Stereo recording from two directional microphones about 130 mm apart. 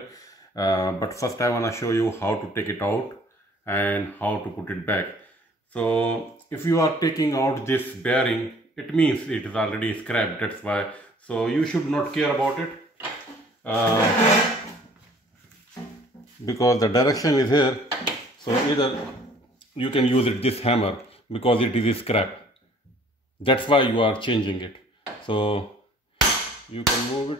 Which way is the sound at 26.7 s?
50° left (ahead or behind).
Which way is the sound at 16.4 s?
25° left (ahead or behind).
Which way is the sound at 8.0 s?
10° left (ahead or behind).